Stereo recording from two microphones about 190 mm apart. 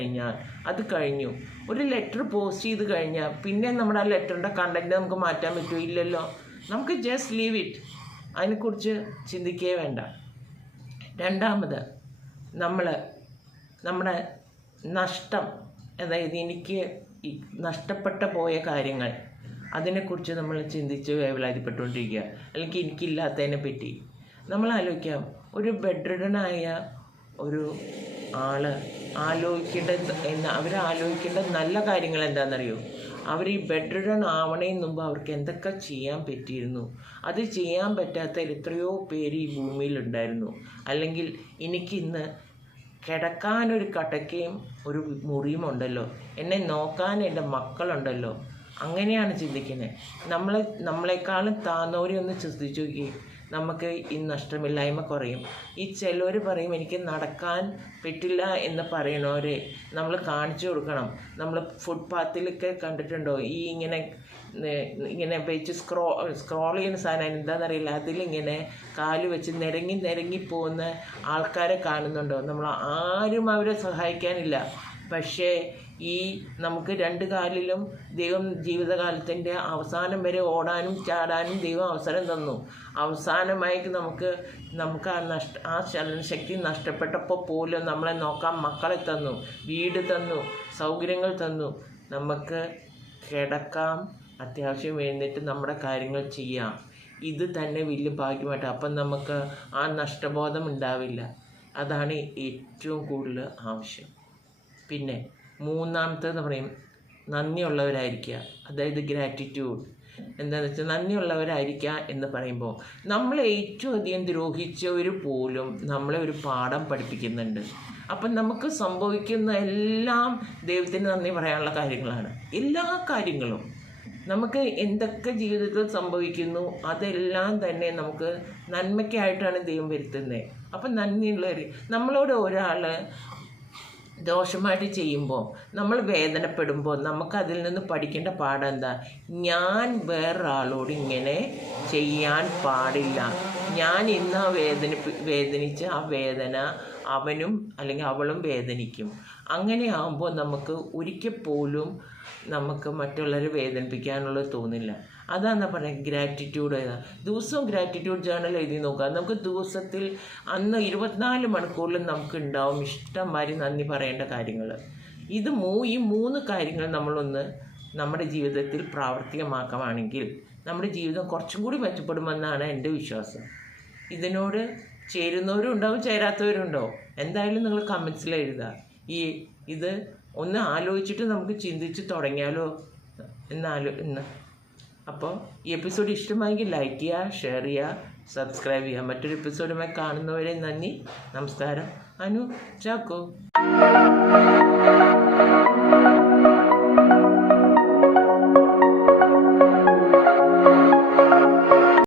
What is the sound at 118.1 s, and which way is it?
Speech, 5° left (ahead or behind).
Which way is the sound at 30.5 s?
5° left (ahead or behind).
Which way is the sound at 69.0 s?
5° left (ahead or behind).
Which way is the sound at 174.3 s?
5° left (ahead or behind).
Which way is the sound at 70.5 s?
5° left (ahead or behind).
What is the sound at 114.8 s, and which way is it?
Speech, 5° left (ahead or behind).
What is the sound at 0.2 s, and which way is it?
Speech, 5° left (ahead or behind).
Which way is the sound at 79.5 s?
5° left (ahead or behind).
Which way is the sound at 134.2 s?
5° left (ahead or behind).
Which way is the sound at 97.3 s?
5° left (ahead or behind).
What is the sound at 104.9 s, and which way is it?
A man's voice, 5° left (ahead or behind).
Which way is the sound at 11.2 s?
Centre (ahead or behind).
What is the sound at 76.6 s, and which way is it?
Speech, 5° left (ahead or behind).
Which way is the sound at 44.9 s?
5° left (ahead or behind).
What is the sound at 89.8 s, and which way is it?
A man's voice, 5° left (ahead or behind).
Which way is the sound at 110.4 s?
5° left (ahead or behind).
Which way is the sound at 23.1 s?
5° left (ahead or behind).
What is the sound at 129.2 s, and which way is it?
Speech, 5° left (ahead or behind).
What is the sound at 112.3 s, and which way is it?
Speech, 5° left (ahead or behind).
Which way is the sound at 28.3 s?
5° left (ahead or behind).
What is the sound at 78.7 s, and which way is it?
A man's voice, 35° left (ahead or behind).